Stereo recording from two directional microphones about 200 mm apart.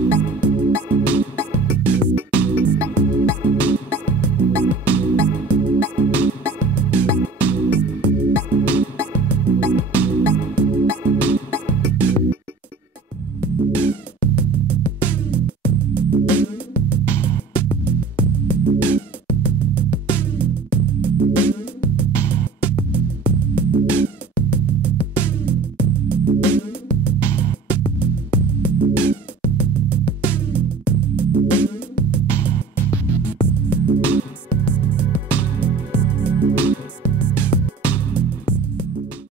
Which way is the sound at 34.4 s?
10° left (ahead or behind).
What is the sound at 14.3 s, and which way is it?
Music, 10° left (ahead or behind).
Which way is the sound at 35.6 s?
5° right (ahead or behind).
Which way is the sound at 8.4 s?
20° right (ahead or behind).